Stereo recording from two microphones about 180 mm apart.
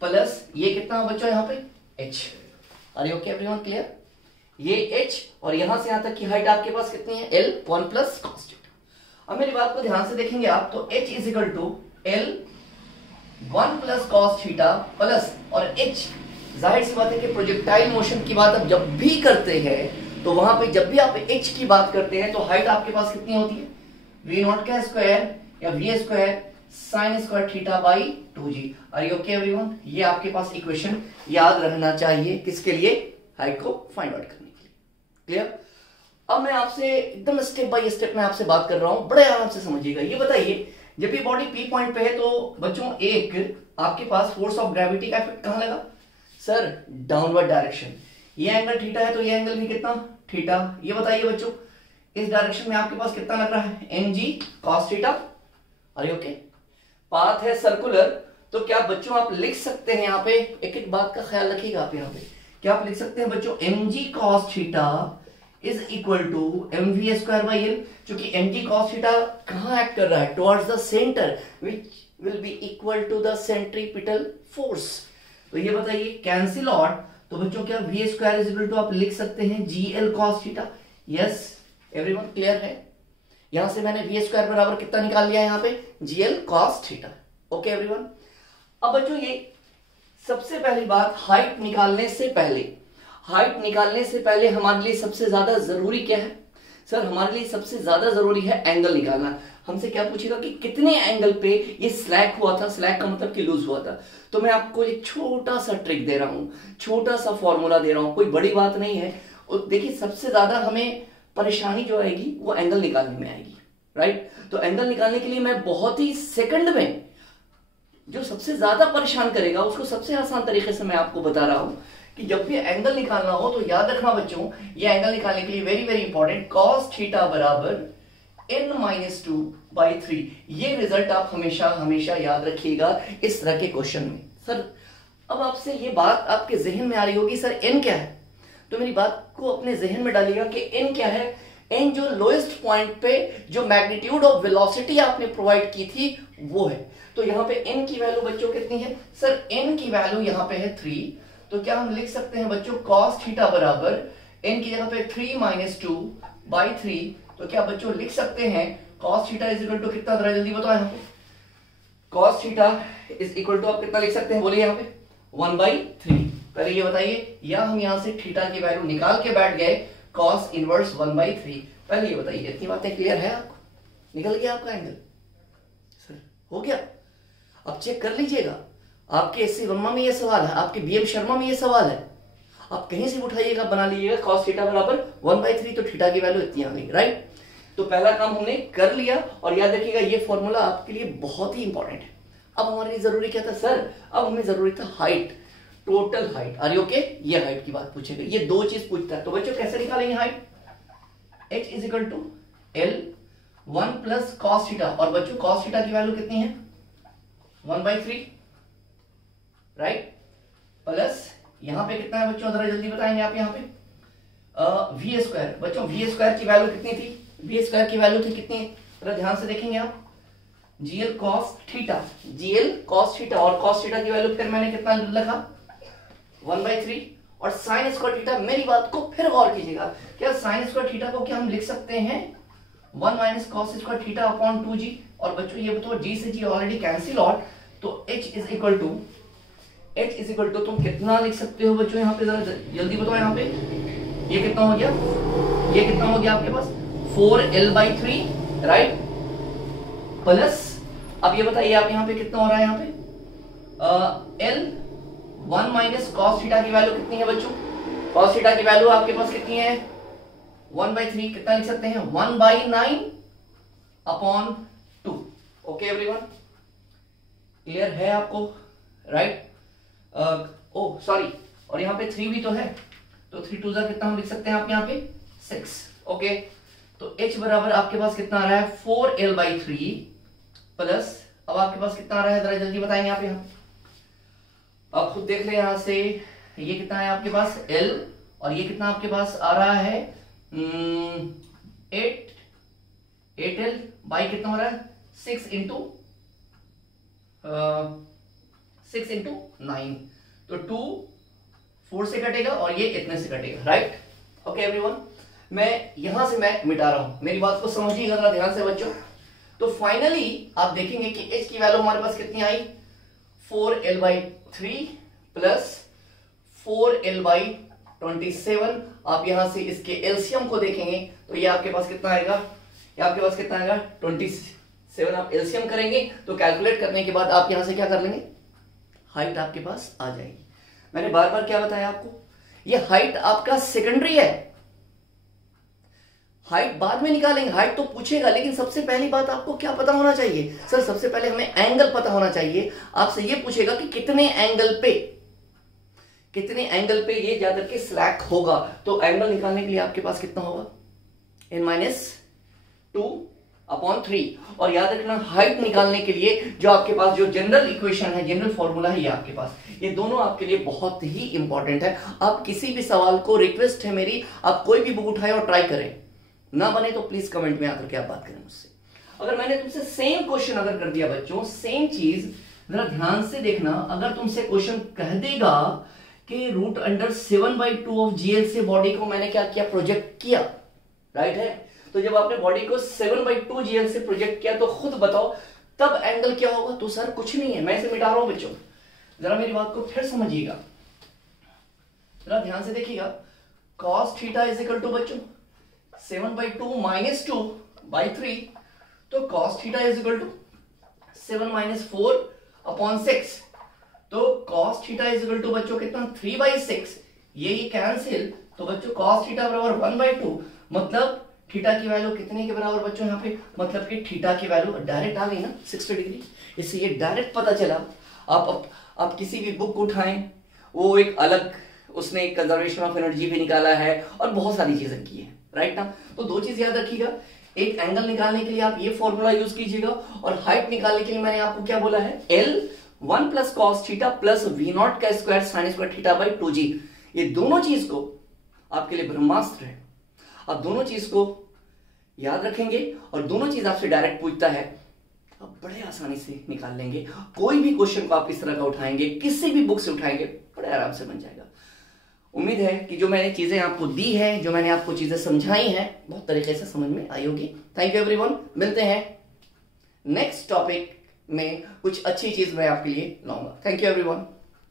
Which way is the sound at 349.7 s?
10° left (ahead or behind).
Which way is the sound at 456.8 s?
10° left (ahead or behind).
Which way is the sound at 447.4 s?
15° right (ahead or behind).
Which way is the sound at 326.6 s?
25° left (ahead or behind).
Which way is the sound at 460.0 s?
20° left (ahead or behind).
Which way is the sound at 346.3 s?
15° left (ahead or behind).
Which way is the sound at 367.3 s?
15° left (ahead or behind).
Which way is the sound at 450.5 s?
20° right (ahead or behind).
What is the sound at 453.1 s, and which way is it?
Speech, 5° right (ahead or behind).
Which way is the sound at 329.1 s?
15° left (ahead or behind).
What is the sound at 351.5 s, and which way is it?
Speech, 10° left (ahead or behind).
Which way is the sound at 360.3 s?
15° left (ahead or behind).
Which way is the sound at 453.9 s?
15° left (ahead or behind).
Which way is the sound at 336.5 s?
15° left (ahead or behind).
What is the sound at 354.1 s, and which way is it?
A man's voice, 5° left (ahead or behind).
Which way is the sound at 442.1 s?
20° right (ahead or behind).